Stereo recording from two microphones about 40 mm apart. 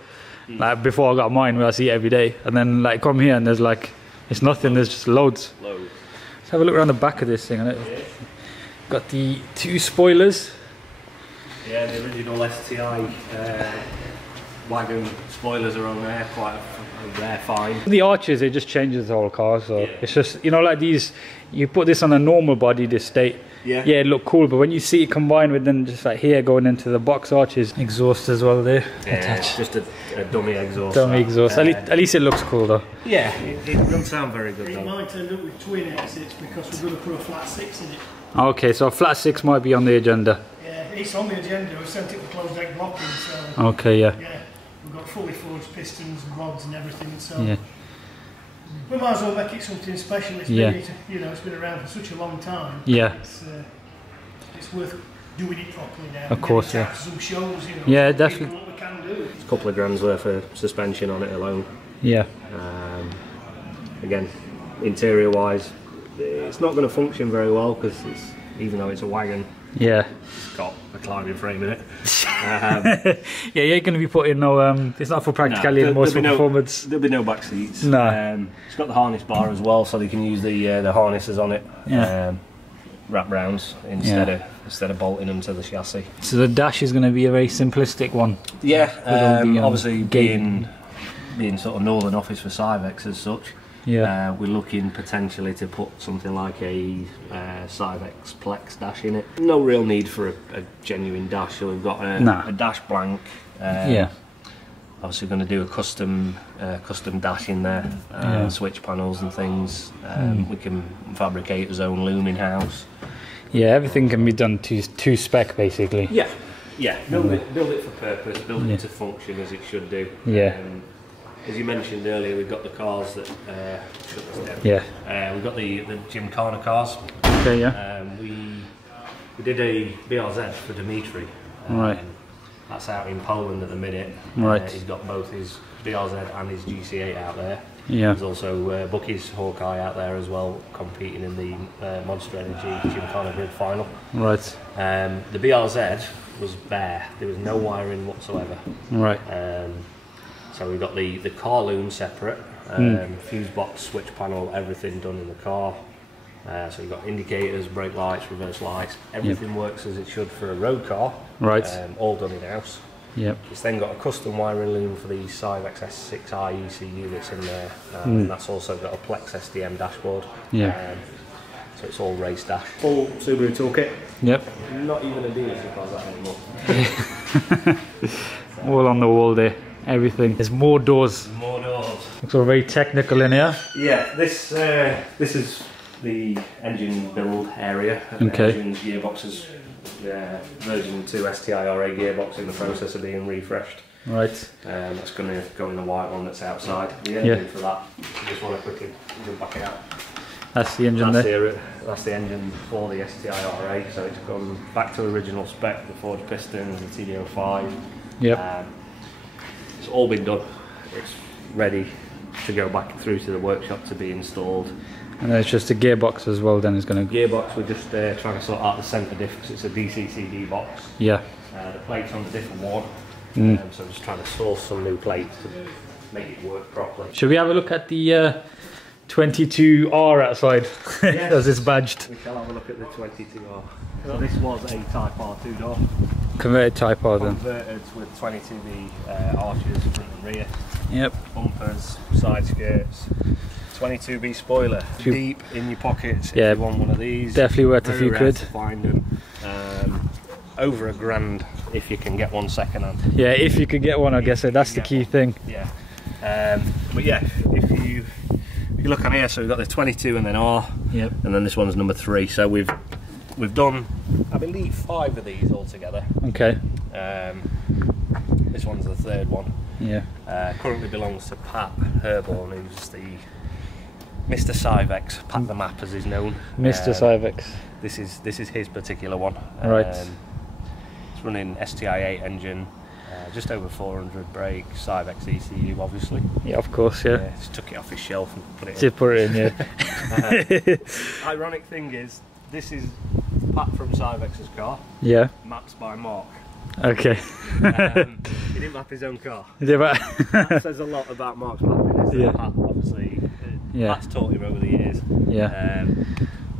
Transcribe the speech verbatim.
mm. like before I got mine, where I see it every day, and then like come here and there's like it's nothing. There's just loads. Loads. Let's have a look around the back of this thing. Yeah. Got the two spoilers. Yeah, the original S T I uh, wagon spoilers are on there, quite they're fine. The arches, it just changes the whole car, so yeah. It's just, you know, like these, you put this on a normal body, this state, yeah, yeah, it look cool, but when you see it combined with then just like here going into the box arches, exhaust as well there. Yeah, attached. Just a, a dummy exhaust. Dummy that. exhaust, uh, at, least, at least it looks cool though. Yeah, it, it doesn't sound very good though. It might end up with twin exits because we're going to put a flat six in it. Okay, so a flat six might be on the agenda. Yeah, it's on the agenda. We sent it for closed deck blocking, so. Okay, yeah. Yeah, we've got fully forged pistons, rods, and everything. So yeah. We might as well make it something special. It's yeah. been, you know, it's been around for such a long time. Yeah. It's, uh, it's worth doing it properly now. Of course, yeah. Some shows, you know, yeah, definitely. What we can do. It's a couple of grand's worth of suspension on it alone. Yeah. Um, again, interior-wise, it's not going to function very well because it's, even though it's a wagon, yeah, it's got a climbing frame in it. Um, yeah, you're going to be putting no. Um, it's not for practicality, no, more for no, performance. There'll be no back seats. No. Um, it's got the harness bar as well, so you can use the uh, the harnesses on it. Yeah. Um, wrap rounds instead yeah. of instead of bolting them to the chassis. So the dash is going to be a very simplistic one. Yeah. Um, the, um, obviously, being being sort of northern office for Syvecs as such. Yeah, uh, we're looking potentially to put something like a uh, Syvecs Plex dash in it. No real need for a, a genuine dash, so we've got a, nah. a dash blank. Uh, yeah. Obviously, going to do a custom uh, custom dash in there, uh, yeah. switch panels and things. Um, mm. We can fabricate his own loom in house. Yeah, everything can be done to to spec basically. Yeah, yeah. Build mm. it, build it for purpose, build yeah. it to function as it should do. Yeah. Um, As you mentioned earlier, we've got the cars that uh, shut us down. Yeah. Uh, we've got the the Gymkhana cars. Okay. Yeah. Um, we we did a B R Z for Dimitri. Um, right. That's out in Poland at the minute. Right. Uh, he's got both his B R Z and his G C eight out there. Yeah. There's also uh, Bucky's Hawkeye out there as well, competing in the uh, Monster Energy Gymkhana Grid final. Right. Um, the B R Z was bare. There was no wiring whatsoever. Right. Um, So we've got the, the car loom separate, um, mm. fuse box, switch panel, everything done in the car. Uh, so you've got indicators, brake lights, reverse lights, everything yep. works as it should for a road car, right. um, all done in-house. Yep. It's then got a custom wiring loom for the Syvex S six I E C U that's in there, um, mm. and that's also got a Plex S D M dashboard. Yeah. Um, so it's all race dash. Full Subaru toolkit. Yep. Not even a dealership has that anymore. All on the wall there. Everything. There's more doors. More doors. Looks all very technical in here. Yeah. This uh, this is the engine build area. Okay. Engines, gearboxes. Uh, version two S T I R A gearbox in the process of being refreshed. Right. Um, that's going to go in the white one that's outside. The engine yeah. for that. I just want to quickly jump back out. That's the engine that's there. The, that's the engine for the S T I R A. So it's gone back to original spec, the forged pistons, the T D oh five. Yep. Um, it's all been done. It's ready to go back through to the workshop to be installed. And then it's just a gearbox as well then is going to... Gearbox, we're just uh, trying to sort out the centre diff because it's a D C C D box. Yeah. Uh, the plates on the diff are worn, mm. um, so I'm just trying to source some new plates to make it work properly. Should we have a look at the uh, twenty-two R outside? Yes. As it's badged. We shall have a look at the twenty-two R. So this was a Type R two door. Converted Type R then. Converted with twenty-two B uh, arches front and rear. Yep. Bumpers, side skirts. twenty-two B spoiler, deep in your pockets if yeah, you want one of these. Definitely worth a few quid. To find them. Um, over a grand if you can get one second hand. Yeah, if you could get one, I guess so. That's the key one. thing. Yeah. Um, but yeah, if you if you look on here, so we've got the twenty-two and then R. Yep. And then this one's number three. So we've we've done, I believe, five of these altogether. Okay. Um, this one's the third one. Yeah. Uh, currently belongs to Pat Herborn, who's the Mister Syvex, Pat the Map as is known. Mister Um, Syvex. This is this is his particular one. Right. Um, it's running S T I eight engine, uh, just over four hundred brake, Syvex E C U obviously. Yeah, of course, yeah. yeah just took it off his shelf and put it in. Put it in, yeah. uh, ironic thing is, this is Pat from Syvex's car. Yeah. Maps by Mark. Okay. um, he didn't map his own car. Yeah, but that says a lot about Mark's mapping. Yeah. Pat, obviously, uh, yeah. Pat's taught him over the years. Yeah. Um,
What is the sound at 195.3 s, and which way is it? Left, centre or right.
Speech, centre.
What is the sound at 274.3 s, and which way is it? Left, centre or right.
Speech, centre.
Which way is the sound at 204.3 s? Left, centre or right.
Left.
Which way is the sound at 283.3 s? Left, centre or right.
Centre.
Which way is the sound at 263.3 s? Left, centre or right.
Left.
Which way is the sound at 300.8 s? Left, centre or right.
Centre.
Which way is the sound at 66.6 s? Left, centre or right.
Centre.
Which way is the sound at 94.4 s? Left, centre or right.
Centre.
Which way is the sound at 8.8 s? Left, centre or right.
Centre.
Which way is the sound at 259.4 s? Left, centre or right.
Left.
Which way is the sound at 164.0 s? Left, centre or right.
Centre.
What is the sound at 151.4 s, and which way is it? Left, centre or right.
Speech, centre.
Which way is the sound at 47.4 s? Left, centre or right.
Centre.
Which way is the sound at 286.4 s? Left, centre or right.
Centre.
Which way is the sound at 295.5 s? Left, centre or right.
Left.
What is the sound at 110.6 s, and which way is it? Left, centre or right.
Speech, left.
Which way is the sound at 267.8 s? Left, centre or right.
Centre.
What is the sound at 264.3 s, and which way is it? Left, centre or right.
Speech, centre.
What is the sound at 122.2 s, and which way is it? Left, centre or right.
Speech, centre.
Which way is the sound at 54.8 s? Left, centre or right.
Centre.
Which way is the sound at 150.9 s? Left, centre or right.
Centre.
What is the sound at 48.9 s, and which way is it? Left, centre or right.
A man's voice, centre.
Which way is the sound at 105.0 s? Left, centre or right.
Centre.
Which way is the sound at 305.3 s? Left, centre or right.
Centre.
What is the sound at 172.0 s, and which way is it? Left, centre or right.
Speech, centre.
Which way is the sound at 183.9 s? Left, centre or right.
Centre.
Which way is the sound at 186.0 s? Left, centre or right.
Left.